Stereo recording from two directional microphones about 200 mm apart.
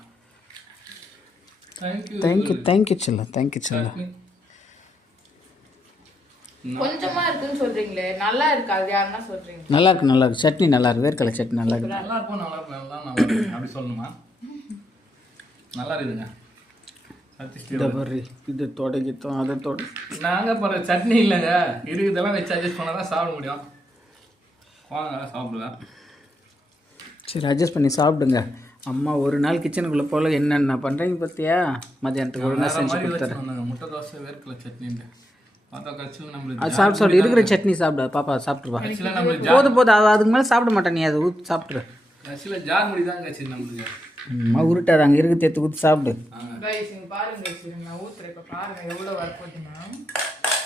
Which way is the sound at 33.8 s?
5° left (ahead or behind).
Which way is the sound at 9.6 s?
25° left (ahead or behind).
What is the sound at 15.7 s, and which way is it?
Speech, centre (ahead or behind).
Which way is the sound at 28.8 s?
5° left (ahead or behind).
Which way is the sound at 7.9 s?
5° left (ahead or behind).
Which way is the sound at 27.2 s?
25° left (ahead or behind).